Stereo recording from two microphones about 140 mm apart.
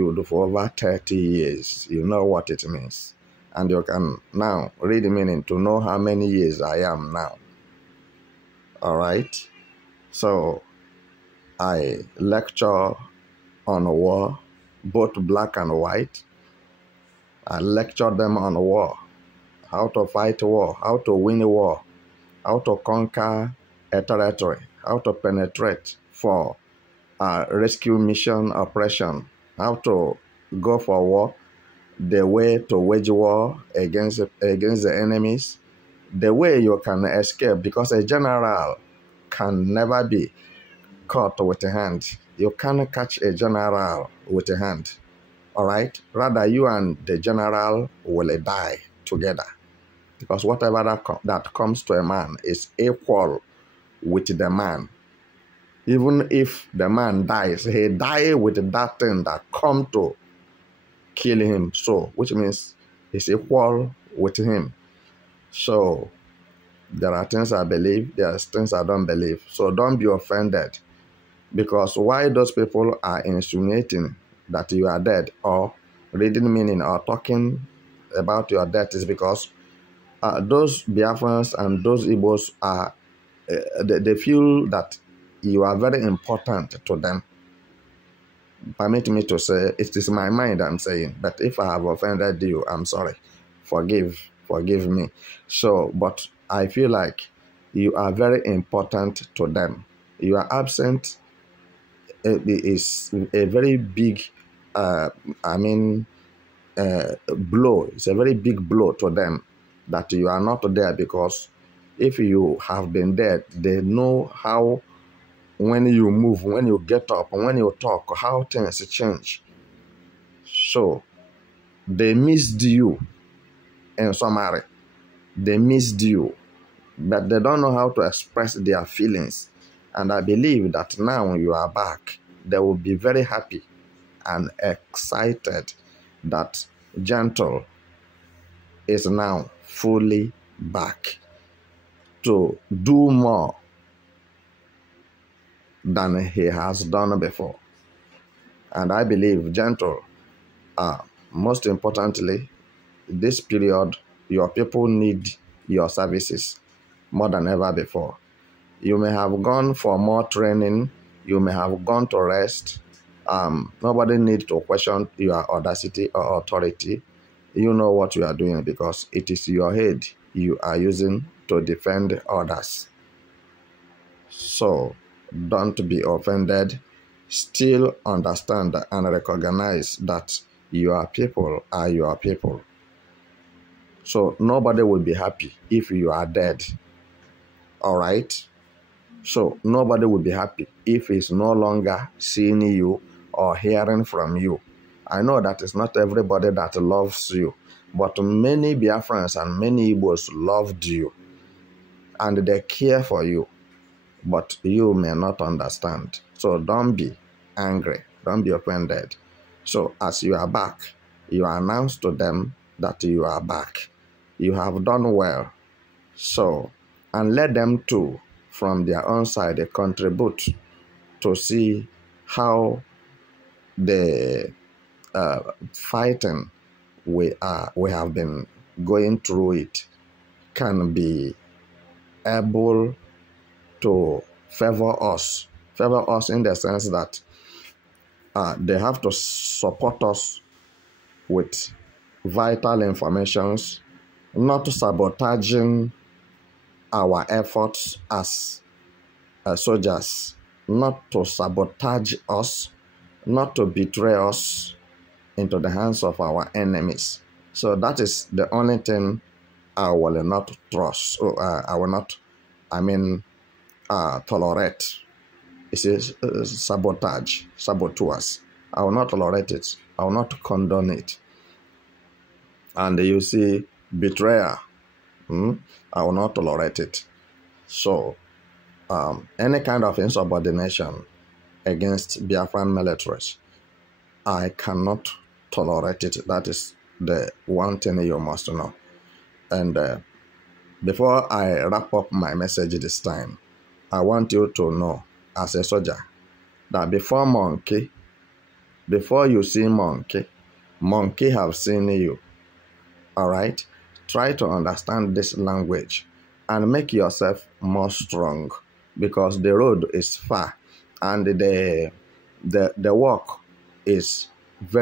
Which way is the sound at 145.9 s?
15° right (ahead or behind).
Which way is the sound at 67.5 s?
15° right (ahead or behind).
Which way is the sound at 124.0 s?
10° right (ahead or behind).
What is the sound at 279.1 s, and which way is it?
Speech, 15° right (ahead or behind).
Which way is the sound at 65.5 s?
15° right (ahead or behind).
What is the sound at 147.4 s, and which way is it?
Speech, 20° right (ahead or behind).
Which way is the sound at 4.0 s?
15° right (ahead or behind).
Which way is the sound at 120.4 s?
10° right (ahead or behind).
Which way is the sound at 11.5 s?
20° right (ahead or behind).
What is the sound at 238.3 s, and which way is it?
Speech, 25° right (ahead or behind).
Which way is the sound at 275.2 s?
10° right (ahead or behind).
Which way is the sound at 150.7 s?
20° right (ahead or behind).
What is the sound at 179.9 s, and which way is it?
Speech, 35° right (ahead or behind).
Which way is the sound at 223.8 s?
25° right (ahead or behind).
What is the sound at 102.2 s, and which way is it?
Speech, 15° right (ahead or behind).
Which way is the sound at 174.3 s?
10° right (ahead or behind).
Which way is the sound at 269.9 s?
15° right (ahead or behind).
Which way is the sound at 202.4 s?
25° right (ahead or behind).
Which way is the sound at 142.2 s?
15° right (ahead or behind).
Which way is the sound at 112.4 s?
15° right (ahead or behind).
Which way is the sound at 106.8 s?
15° right (ahead or behind).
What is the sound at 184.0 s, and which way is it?
Speech, 15° right (ahead or behind).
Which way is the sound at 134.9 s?
20° right (ahead or behind).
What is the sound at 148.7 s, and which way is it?
Speech, 15° right (ahead or behind).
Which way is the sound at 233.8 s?
20° right (ahead or behind).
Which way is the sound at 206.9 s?
25° right (ahead or behind).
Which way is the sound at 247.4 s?
20° right (ahead or behind).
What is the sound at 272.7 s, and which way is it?
Speech, 15° right (ahead or behind).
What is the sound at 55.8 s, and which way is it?
Speech, 10° right (ahead or behind).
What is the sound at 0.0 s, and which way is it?
Speech, 15° right (ahead or behind).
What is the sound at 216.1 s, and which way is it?
Speech, 20° right (ahead or behind).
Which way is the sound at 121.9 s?
10° right (ahead or behind).